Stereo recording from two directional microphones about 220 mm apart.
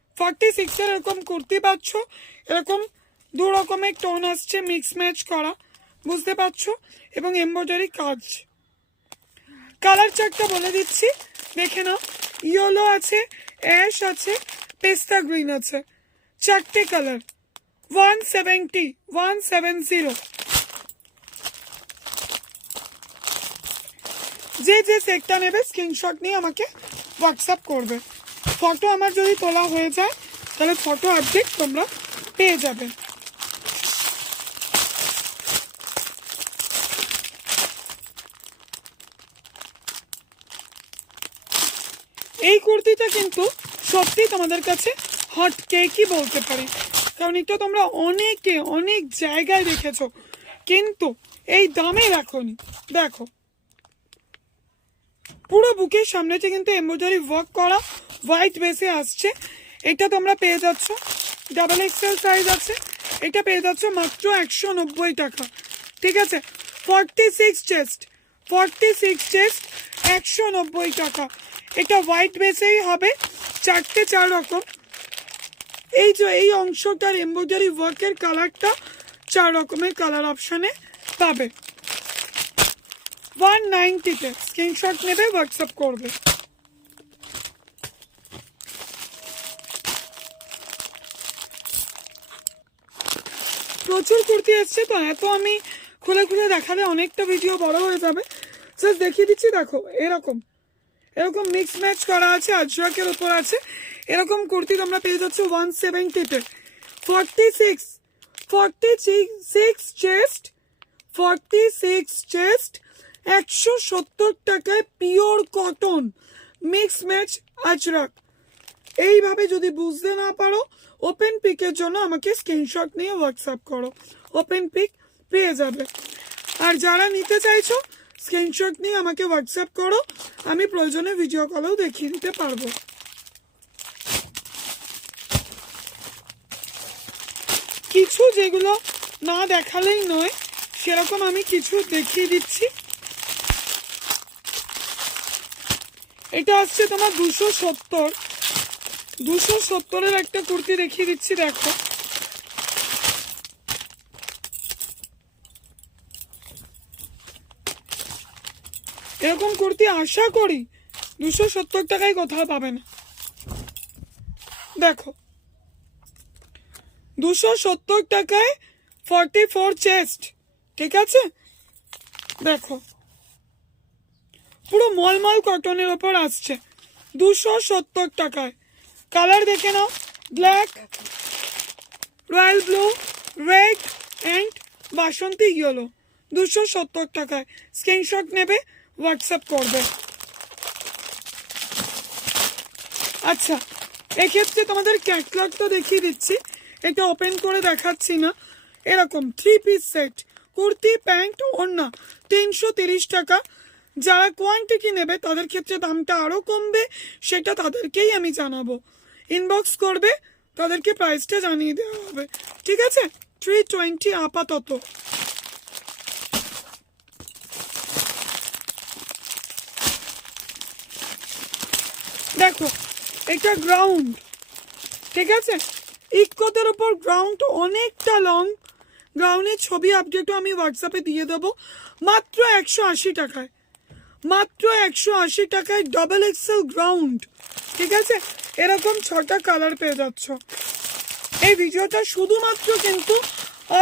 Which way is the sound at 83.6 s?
10° left (ahead or behind).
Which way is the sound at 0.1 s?
10° left (ahead or behind).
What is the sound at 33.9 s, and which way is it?
Crumpling, 20° right (ahead or behind).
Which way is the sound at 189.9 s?
20° right (ahead or behind).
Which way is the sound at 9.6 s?
10° left (ahead or behind).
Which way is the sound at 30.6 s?
10° left (ahead or behind).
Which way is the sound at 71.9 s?
10° left (ahead or behind).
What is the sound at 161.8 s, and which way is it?
Speech, 35° right (ahead or behind).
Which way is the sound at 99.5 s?
35° right (ahead or behind).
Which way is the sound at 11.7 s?
10° left (ahead or behind).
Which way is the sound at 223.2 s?
10° left (ahead or behind).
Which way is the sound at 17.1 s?
10° left (ahead or behind).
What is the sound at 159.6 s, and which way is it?
Speech, 15° left (ahead or behind).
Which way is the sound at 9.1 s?
25° left (ahead or behind).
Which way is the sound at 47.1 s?
15° left (ahead or behind).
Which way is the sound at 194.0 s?
10° left (ahead or behind).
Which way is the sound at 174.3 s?
15° left (ahead or behind).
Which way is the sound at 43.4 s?
10° left (ahead or behind).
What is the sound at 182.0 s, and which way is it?
Speech, 10° left (ahead or behind).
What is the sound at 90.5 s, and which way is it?
Crumpling, 20° right (ahead or behind).